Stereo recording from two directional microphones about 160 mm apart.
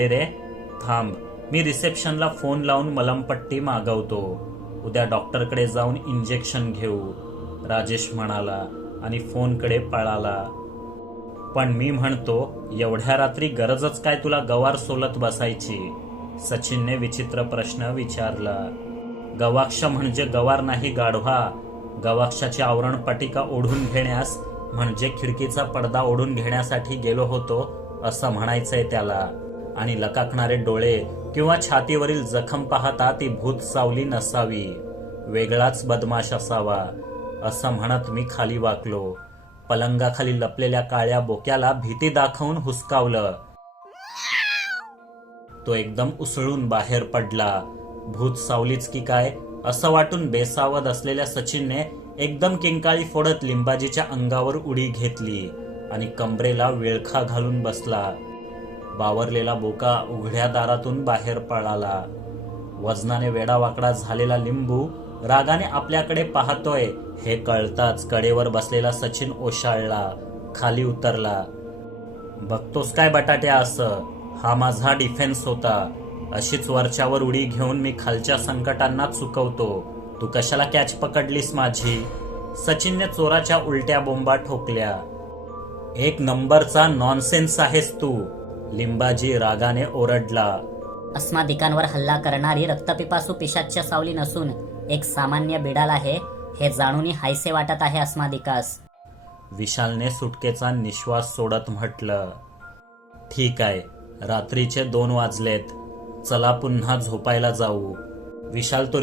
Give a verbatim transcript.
रे थांब, मी रिसेप्शनला फोन लावून मलमपट्टी मागवतो, उद्या डॉक्टरकडे जाऊन इंजेक्शन घेऊ, राजेश म्हणाला आणि फोनकडे पळाला. पण मी म्हणतो, एवढ्या रात्री गरजच काय तुला गवार सोलत बसायची? सचिनने विचित्र प्रश्न विचारला. गवाक्ष म्हणजे गवार नाही गाढवा. गवाक्षाची आवरण पटिका ओढून घेण्यास म्हणजे खिडकीचा पडदा ओढून घेण्यासाठी गेलो होतो असं म्हणायचंय त्याला. आणि लकाकणारे डोळे किंवा छातीवरील जखम पाहता ती भूत सावली नसावी, वेगळाच बदमाश असावा असं म्हणत मी खाली वाकलो. पलंगाखाली लपलेल्या काळ्या बोक्याला भीती दाखवून हुसकावलं. तो एकदम उसळून बाहेर पडला. भूत सावलीच की काय असं वाटून बेसावध असलेल्या सचिनने एकदम किंकाळी फोडत लिंबाजीच्या अंगावर उडी घेतली आणि कमरेला विळखा घालून बसला. बावरलेला बोका उघड्या दारातून बाहेर पळाला. वजनाने वेडावाकडा झालेला लिंबू रागाने आपल्याकडे पाहतोय हे कळताच कडेवर बसलेला सचिन ओशाळला, खाली उतरला. बघतोस काय बटाट्या असं? हा माझा डिफेन्स होता. अशीच वरच्यावर उडी घेऊन मी खालच्या संकटांना चुकवतो. तू कशाला कॅच पकडलीस माझी? सचिनने चोराच्या उलट्या बोंबा ठोकल्या. एक नंबरचा नॉनसेन्स आहेस तू, लिंबाजी रागाने ओरडला. अस्मादिकांवर हल्ला करणारी रक्तपिपासू पिशाच्य सावली नसून एक सामान्य बिडाल आहे हे जाणूनही हायसे वाटत आहे अस्मादिकास, विशालने सुटकेचा निश्वास सोडत म्हटलं. ठीक आहे, रात्रीचे दोन वाजलेत, चला पुन्हा झोपायला जाऊ. विशाल तो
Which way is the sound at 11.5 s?
20° right (ahead or behind).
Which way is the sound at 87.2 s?
20° right (ahead or behind).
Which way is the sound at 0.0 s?
15° right (ahead or behind).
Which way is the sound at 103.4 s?
25° right (ahead or behind).